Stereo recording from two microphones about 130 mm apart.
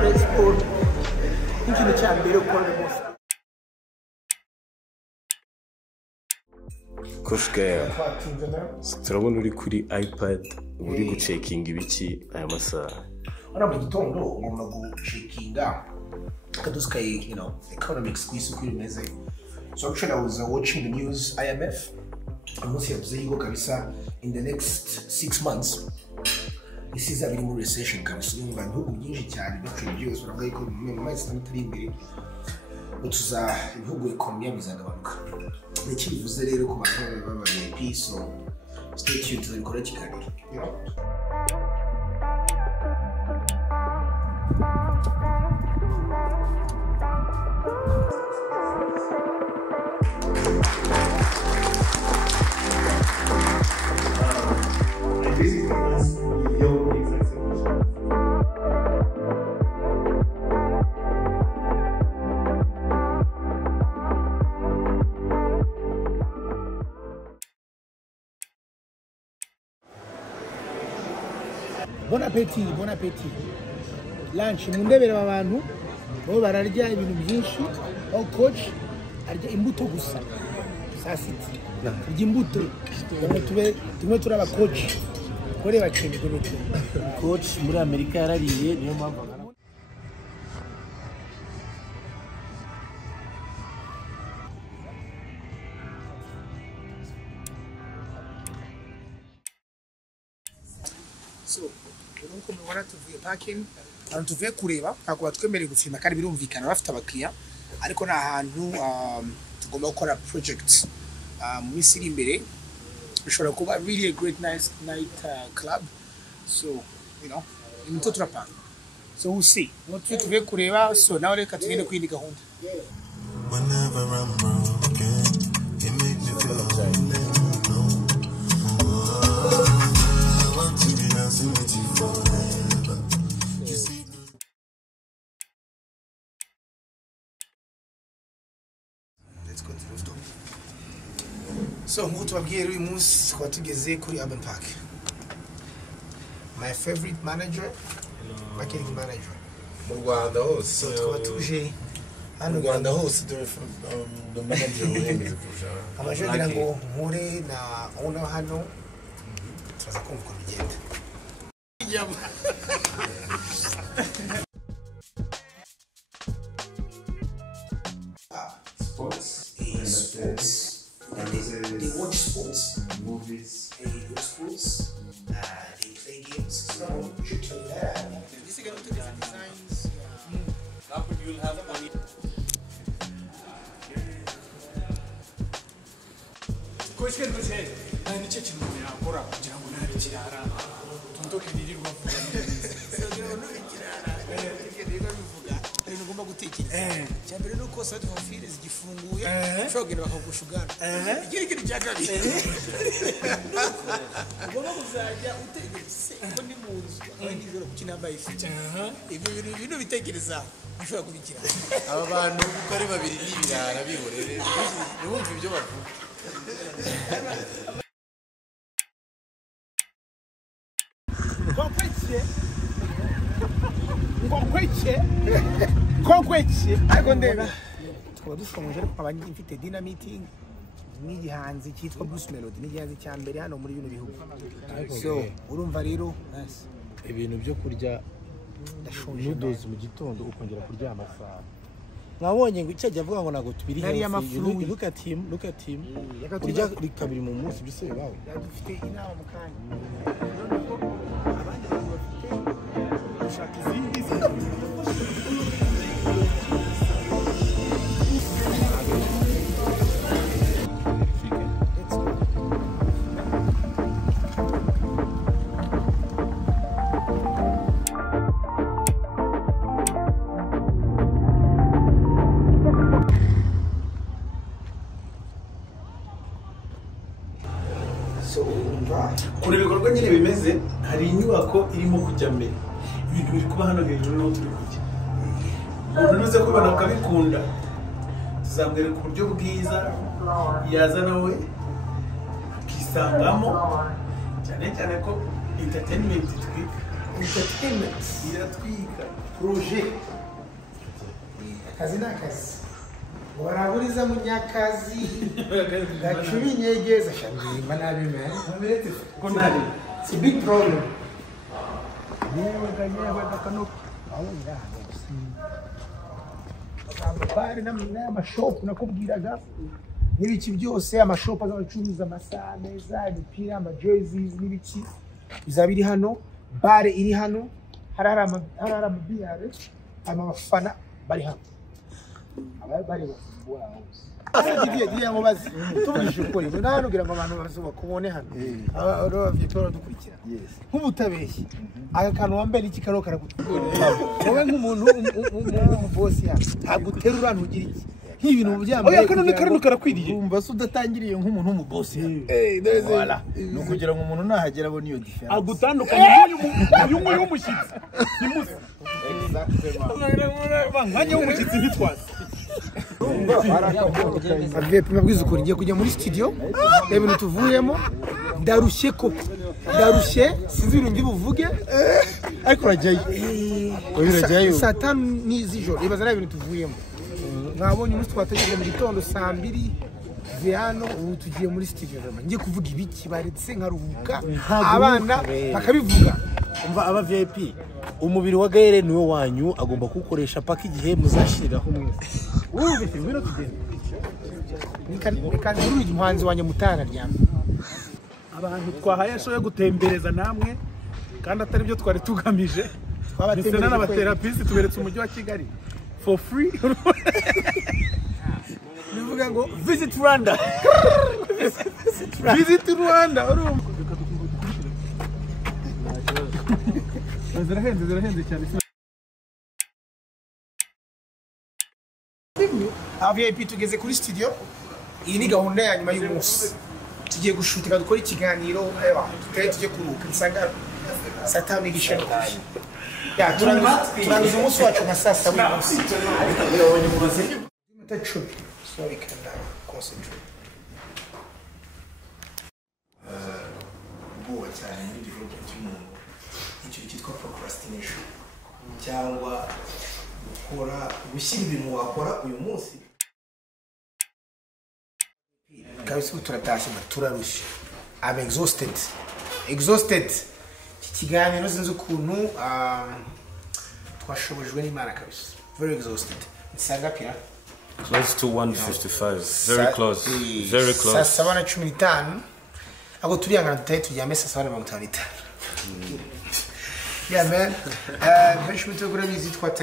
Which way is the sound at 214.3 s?
20° right (ahead or behind).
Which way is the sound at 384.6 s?
Centre (ahead or behind).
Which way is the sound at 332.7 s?
5° left (ahead or behind).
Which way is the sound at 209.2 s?
Centre (ahead or behind).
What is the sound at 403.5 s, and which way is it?
Speech, 5° right (ahead or behind).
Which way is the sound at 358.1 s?
15° left (ahead or behind).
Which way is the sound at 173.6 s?
Centre (ahead or behind).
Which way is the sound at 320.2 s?
25° left (ahead or behind).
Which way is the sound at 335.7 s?
10° left (ahead or behind).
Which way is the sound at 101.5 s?
Centre (ahead or behind).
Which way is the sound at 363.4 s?
50° right (ahead or behind).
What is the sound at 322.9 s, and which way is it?
A man's voice, 10° left (ahead or behind).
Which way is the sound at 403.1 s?
15° left (ahead or behind).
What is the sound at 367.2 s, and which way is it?
Speech, 5° left (ahead or behind).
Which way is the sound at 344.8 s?
5° left (ahead or behind).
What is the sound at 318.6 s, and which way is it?
Speech, 10° left (ahead or behind).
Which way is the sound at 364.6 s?
Centre (ahead or behind).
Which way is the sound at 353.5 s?
5° left (ahead or behind).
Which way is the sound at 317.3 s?
10° left (ahead or behind).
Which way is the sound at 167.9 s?
Centre (ahead or behind).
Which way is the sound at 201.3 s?
5° left (ahead or behind).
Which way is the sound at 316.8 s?
15° left (ahead or behind).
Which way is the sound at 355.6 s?
70° left (ahead or behind).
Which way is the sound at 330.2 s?
35° left (ahead or behind).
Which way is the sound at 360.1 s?
75° left (ahead or behind).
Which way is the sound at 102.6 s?
Centre (ahead or behind).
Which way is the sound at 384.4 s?
15° left (ahead or behind).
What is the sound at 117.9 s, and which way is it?
Speech, centre (ahead or behind).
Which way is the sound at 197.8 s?
5° left (ahead or behind).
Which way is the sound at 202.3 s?
20° right (ahead or behind).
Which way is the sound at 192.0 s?
10° left (ahead or behind).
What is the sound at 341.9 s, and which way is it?
Speech, 35° left (ahead or behind).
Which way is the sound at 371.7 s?
40° left (ahead or behind).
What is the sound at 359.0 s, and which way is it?
Speech, 5° left (ahead or behind).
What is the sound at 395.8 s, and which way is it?
Speech, 5° left (ahead or behind).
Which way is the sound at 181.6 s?
Centre (ahead or behind).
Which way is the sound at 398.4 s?
5° right (ahead or behind).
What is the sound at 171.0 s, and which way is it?
Speech, centre (ahead or behind).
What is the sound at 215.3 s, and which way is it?
A man's voice, 5° right (ahead or behind).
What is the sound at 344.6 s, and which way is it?
Speech, 25° left (ahead or behind).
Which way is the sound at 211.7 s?
5° left (ahead or behind).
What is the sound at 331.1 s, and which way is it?
Speech, 10° left (ahead or behind).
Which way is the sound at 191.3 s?
5° right (ahead or behind).